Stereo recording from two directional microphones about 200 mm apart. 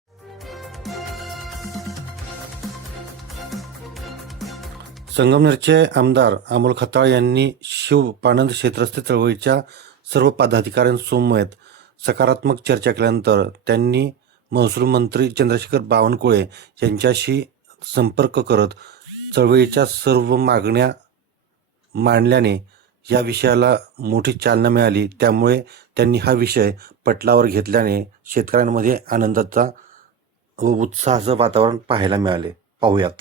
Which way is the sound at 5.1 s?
60° right (ahead or behind).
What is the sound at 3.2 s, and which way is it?
Music, centre (ahead or behind).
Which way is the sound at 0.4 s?
Centre (ahead or behind).